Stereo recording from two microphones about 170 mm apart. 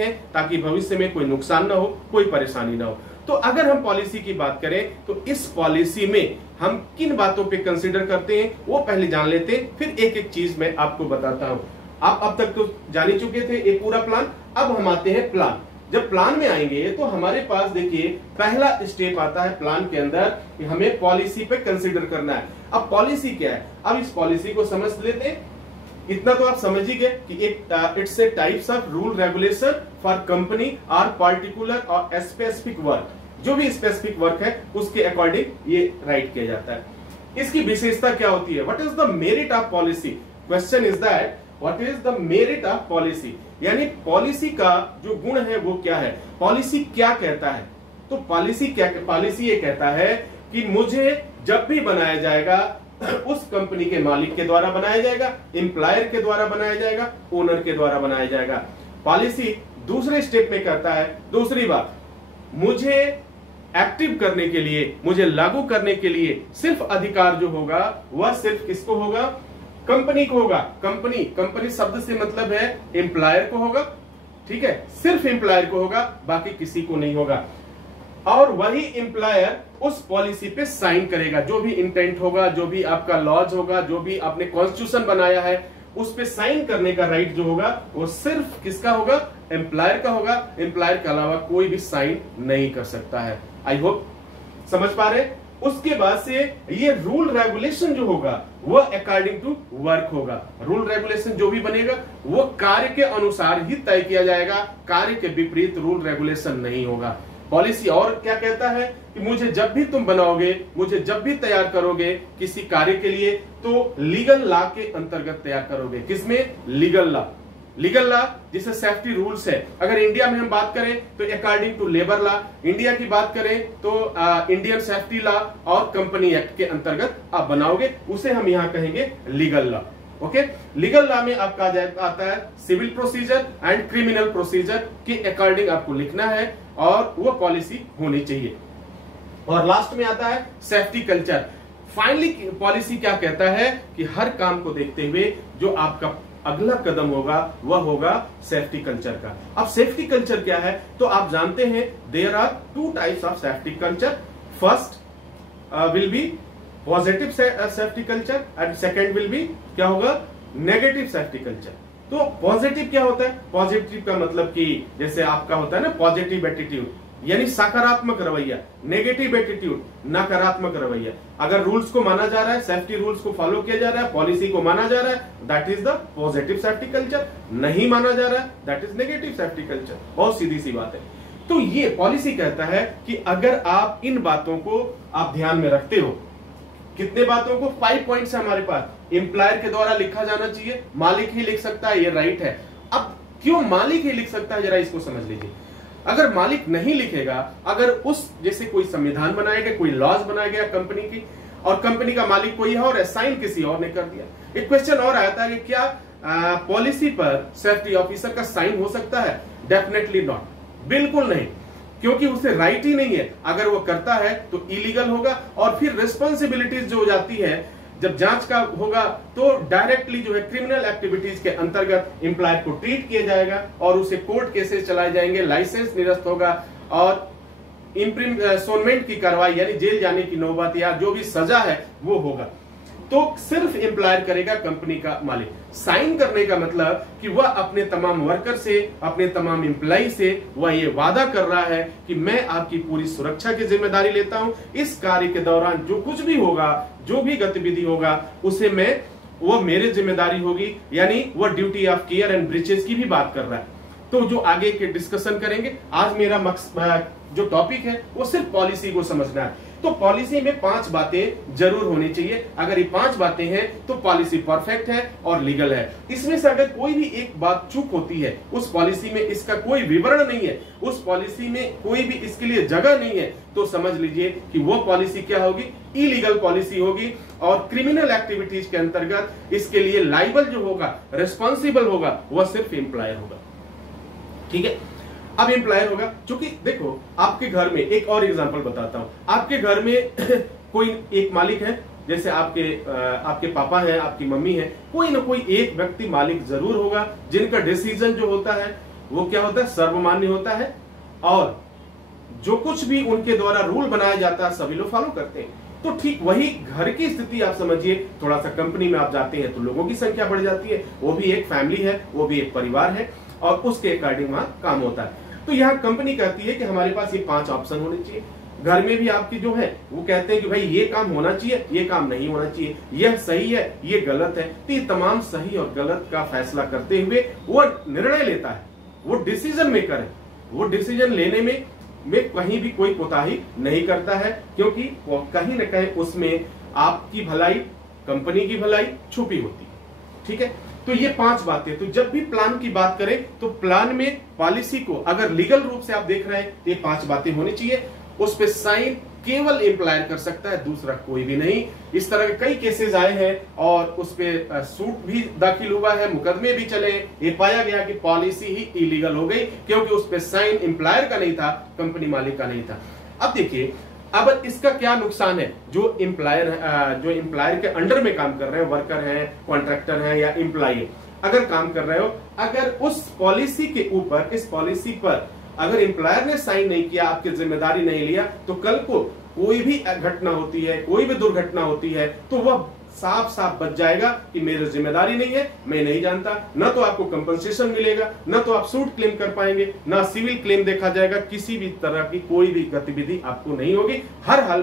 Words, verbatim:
ताकि भविष्य में कोई नुकसान ना हो, कोई परेशानी ना हो। तो अगर हम पॉलिसी की बात करें तो इस पॉलिसी में हम किन बातों पे कंसीडर करते हैं वो पहले जान लेते हैं, फिर एक एक चीज मैं आपको बताता हूं। आप अब तक तो जान ही चुके थे ये पूरा प्लान। अब हम आते हैं प्लान। जब प्लान में आएंगे तो हमारे पास देखिए पहला स्टेप आता है प्लान के अंदर कि हमें पॉलिसी पे कंसीडर करना है। अब पॉलिसी क्या है, अब इस पॉलिसी को समझ लेते हैं। इतना तो आप समझ ही गए कि एक it's a types of rule regulation for company और पर्टिकुलर और स्पेसिफिक वर्क। जो भी स्पेसिफिक वर्क है उसके अकॉर्डिंग ये राइट किया जाता है। इसकी विशेषता क्या होती है, what is the merit of policy. Question is that what is the merit of policy, यानी पॉलिसी का जो गुण है वो क्या है, पॉलिसी क्या कहता है। तो पॉलिसी क्या, पॉलिसी ये कहता है कि मुझे जब भी बनाया जाएगा उस कंपनी के मालिक के द्वारा बनाया जाएगा, एम्प्लॉयर के द्वारा बनाया जाएगा, ओनर के द्वारा बनाया जाएगा। पॉलिसी दूसरे स्टेप में कहता है दूसरी बात, मुझे एक्टिव करने के लिए, मुझे लागू करने के लिए सिर्फ अधिकार जो होगा वह सिर्फ किसको होगा, कंपनी को होगा। कंपनी कंपनी शब्द से मतलब है एम्प्लॉयर को होगा, ठीक है, सिर्फ एम्प्लॉयर को होगा, बाकी किसी को नहीं होगा। और वही एम्प्लॉयर उस पॉलिसी पे साइन करेगा। जो भी इंटेंट होगा, जो भी आपका लॉज होगा, जो भी आपने कॉन्स्टिट्यूशन बनाया है उस पे साइन करने का राइट जो होगा वो सिर्फ किसका होगा, एम्प्लॉयर का होगा। एम्प्लॉयर के अलावा कोई भी साइन नहीं कर सकता है। आई होप समझ पा रहे। उसके बाद से ये रूल रेगुलेशन जो होगा वो अकॉर्डिंग टू वर्क होगा। रूल रेगुलेशन जो भी बनेगा वो कार्य के अनुसार ही तय किया जाएगा, कार्य के विपरीत रूल रेगुलेशन नहीं होगा। पॉलिसी और क्या कहता है कि मुझे जब भी तुम बनाओगे, मुझे जब भी तैयार करोगे किसी कार्य के लिए तो लीगल लॉ के अंतर्गत तैयार करोगे। किसमें, लीगल लॉ। लीगल लॉ जिसे सेफ्टी रूल्स है। अगर इंडिया में हम बात करें तो according to labour law, India की बात करें तो इंडियन सेफ्टी लॉ और कंपनी एक्ट के अंतर्गत आप बनाओगे, उसे हम यहां कहेंगे legal law. Okay, legal law में आपका आता है civil procedure and criminal procedure के अकॉर्डिंग आपको लिखना है और वो पॉलिसी होनी चाहिए। और लास्ट में आता है सेफ्टी कल्चर। फाइनली पॉलिसी क्या कहता है कि हर काम को देखते हुए जो आपका अगला कदम होगा वह होगा सेफ्टी कल्चर का। अब सेफ्टी कल्चर क्या है तो आप जानते हैं there are two types of safety culture. First will be positive safety culture and second will be क्या होगा, नेगेटिव सेफ्टी कल्चर। तो पॉजिटिव क्या होता है, पॉजिटिव का मतलब कि जैसे आपका होता है ना पॉजिटिव एटीट्यूड, यानी सकारात्मक रवैया। नेगेटिव एटीट्यूड नकारात्मक रवैया। अगर रूल्स को माना जा रहा है, सेफ्टी रूल्स को फॉलो किया जा रहा है, पॉलिसी को माना जा रहा है, that is the positive safety culture. नहीं माना जा रहा है, that is negative safety culture. बहुत सीधी सी बात है। तो ये पॉलिसी कहता है कि अगर आप इन बातों को आप ध्यान में रखते हो, कितने बातों को, फाइव पॉइंट्स है हमारे पास। एम्प्लॉयर के द्वारा लिखा जाना चाहिए, मालिक ही लिख सकता है, ये राइट है। अब क्यों मालिक ही लिख सकता है, जरा इसको समझ लीजिए। अगर मालिक नहीं लिखेगा, अगर उस जैसे कोई संविधान बनाया गया, कोई लॉज बनाया गया कंपनी की और कंपनी का मालिक कोई है और साइन किसी और ने कर दिया। एक क्वेश्चन और आया था कि क्या पॉलिसी पर सेफ्टी ऑफिसर का साइन हो सकता है, डेफिनेटली नॉट। बिल्कुल नहीं, क्योंकि उसे राइट ही नहीं है। अगर वो करता है तो इलीगल होगा, और फिर रिस्पॉन्सिबिलिटीज जो हो जाती है जब जांच का होगा तो डायरेक्टली जो है क्रिमिनल एक्टिविटीज के अंतर्गत एम्प्लॉय को ट्रीट किया जाएगा और उसे कोर्ट केसेस चलाए जाएंगे, लाइसेंस निरस्त होगा और इम्प्रिजनमेंट की कार्रवाई यानी जेल जाने की नौबत या जो भी सजा है वो होगा। तो सिर्फ एम्प्लॉयर करेगा, कंपनी का मालिक। साइन करने का मतलब कि वह अपने तमाम वर्कर से, अपने तमाम एम्प्लॉय से वह ये वादा कर रहा है कि मैं आपकी पूरी सुरक्षा की जिम्मेदारी लेता हूं। इस कार्य के दौरान जो कुछ भी होगा, जो भी गतिविधि होगा, उसे मैं वो मेरी जिम्मेदारी होगी, यानी वह duty of care and breaches की भी बात कर रहा है। तो जो आगे के डिस्कशन करेंगे, आज मेरा मकसद जो टॉपिक है वो सिर्फ पॉलिसी को समझना है। तो पॉलिसी में पांच बातें जरूर होनी चाहिए। अगर ये पांच बातें हैं तो पॉलिसी परफेक्ट है और लीगल है। इसमें से अगर कोई भी एक बात चूक होती है, उस पॉलिसी में इसका कोई विवरण नहीं है, उस पॉलिसी में कोई भी इसके लिए जगह नहीं है, तो समझ लीजिए कि वो पॉलिसी क्या होगी, इलीगल पॉलिसी होगी। और क्रिमिनल एक्टिविटीज के अंतर्गत इसके लिए लाइबल जो होगा, रिस्पॉन्सिबल होगा, वह सिर्फ एम्प्लॉयर होगा। ठीक है, अब एम्प्लॉयर होगा। क्योंकि देखो, आपके घर में एक और एग्जांपल बताता हूं। आपके घर में कोई एक मालिक है, जैसे आपके आपके पापा हैं, आपकी मम्मी है, कोई ना कोई एक व्यक्ति मालिक जरूर होगा जिनका डिसीजन जो होता है वो क्या होता है, सर्वमान्य होता है, और जो कुछ भी उनके द्वारा रूल बनाया जाता है सभी लोग फॉलो करते हैं। तो ठीक वही घर की स्थिति आप समझिए, थोड़ा सा कंपनी में आप जाते हैं तो लोगों की संख्या बढ़ जाती है, वो भी एक फैमिली है, वो भी एक परिवार है, और उसके अकॉर्डिंग वहां काम होता है। तो यहाँ कंपनी कहती है कि हमारे पास ये पांच ऑप्शन होने चाहिए। घर में भी आपकी जो है वो कहते हैं कि भाई ये काम होना चाहिए, ये काम नहीं होना चाहिए, यह सही है, ये गलत है। तो ये तमाम सही और गलत का फैसला करते हुए वो निर्णय लेता है, वो डिसीजन मेकर है। वो डिसीजन लेने में में कहीं भी कोई कोताही नहीं करता है, क्योंकि कहीं न कहीं उसमें आपकी भलाई, कंपनी की भलाई छुपी होती है। ठीक है, तो ये पांच बातें। तो जब भी प्लान की बात करें तो प्लान में पॉलिसी को अगर लीगल रूप से आप देख रहे हैं तो ये पांच बातें होनी चाहिए। उस पे साइन केवल एम्प्लॉयर कर सकता है, दूसरा कोई भी नहीं। इस तरह के कई केसेस आए हैं और उस पे सूट भी दाखिल हुआ है, मुकदमे भी चले। ये पाया गया कि पॉलिसी ही इलीगल हो गई, क्योंकि उस पे साइन एम्प्लॉयर का नहीं था, कंपनी मालिक का नहीं था। अब देखिए, अब इसका क्या नुकसान है। जो एम्प्लॉयर जो एम्प्लॉयर के अंडर में काम कर रहे हैं, वर्कर हैं, कॉन्ट्रैक्टर हैं या एम्प्लॉय अगर काम कर रहे हो, अगर उस पॉलिसी के ऊपर, इस पॉलिसी पर अगर एम्प्लॉयर ने साइन नहीं किया, आपकी जिम्मेदारी नहीं लिया, तो कल को कोई भी घटना होती है, कोई भी दुर्घटना होती है, तो वह साफ साफ बच जाएगा कि मेरी जिम्मेदारी नहीं है, मैं नहीं जानता। न तो आपको कंपनसेशन मिलेगा, न तो आप सूट क्लेम कर पाएंगे, ना सिविल क्लेम देखा जाएगा, किसी भी तरह की कोई भी गतिविधि आपको नहीं होगी। हर हाल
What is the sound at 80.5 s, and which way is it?
Speech, 15° right (ahead or behind).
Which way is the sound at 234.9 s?
15° right (ahead or behind).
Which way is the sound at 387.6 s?
25° left (ahead or behind).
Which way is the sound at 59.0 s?
15° left (ahead or behind).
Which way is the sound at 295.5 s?
15° left (ahead or behind).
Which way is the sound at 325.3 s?
15° left (ahead or behind).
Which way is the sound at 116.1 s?
20° right (ahead or behind).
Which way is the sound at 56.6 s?
15° left (ahead or behind).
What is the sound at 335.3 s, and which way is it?
Speech, 15° left (ahead or behind).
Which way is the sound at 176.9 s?
15° left (ahead or behind).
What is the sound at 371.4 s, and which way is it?
Speech, 15° left (ahead or behind).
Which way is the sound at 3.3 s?
10° left (ahead or behind).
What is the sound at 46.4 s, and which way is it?
Speech, 20° left (ahead or behind).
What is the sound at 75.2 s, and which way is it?
Speech, 15° right (ahead or behind).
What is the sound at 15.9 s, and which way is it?
Speech, 15° left (ahead or behind).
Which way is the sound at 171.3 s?
15° left (ahead or behind).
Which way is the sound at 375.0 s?
15° left (ahead or behind).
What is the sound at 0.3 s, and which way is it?
Speech, 5° left (ahead or behind).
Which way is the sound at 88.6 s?
15° right (ahead or behind).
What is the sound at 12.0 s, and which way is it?
Speech, 10° left (ahead or behind).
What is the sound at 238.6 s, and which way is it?
A man's voice, 10° right (ahead or behind).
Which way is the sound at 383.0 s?
15° left (ahead or behind).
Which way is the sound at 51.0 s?
15° left (ahead or behind).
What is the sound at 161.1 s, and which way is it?
Speech, 15° left (ahead or behind).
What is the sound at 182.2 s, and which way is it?
Speech, 5° left (ahead or behind).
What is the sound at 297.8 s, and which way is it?
A man's voice, 15° left (ahead or behind).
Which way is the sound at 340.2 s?
15° left (ahead or behind).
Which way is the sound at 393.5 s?
15° right (ahead or behind).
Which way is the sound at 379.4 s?
20° left (ahead or behind).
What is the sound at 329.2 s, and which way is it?
Speech, 10° left (ahead or behind).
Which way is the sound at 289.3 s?
10° left (ahead or behind).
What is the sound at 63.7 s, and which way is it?
A man's voice, 10° left (ahead or behind).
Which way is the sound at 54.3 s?
20° left (ahead or behind).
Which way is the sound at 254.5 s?
10° left (ahead or behind).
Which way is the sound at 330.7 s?
10° left (ahead or behind).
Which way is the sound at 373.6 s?
20° left (ahead or behind).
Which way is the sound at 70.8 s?
20° right (ahead or behind).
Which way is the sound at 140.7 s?
15° right (ahead or behind).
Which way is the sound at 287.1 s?
15° left (ahead or behind).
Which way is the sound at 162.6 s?
15° left (ahead or behind).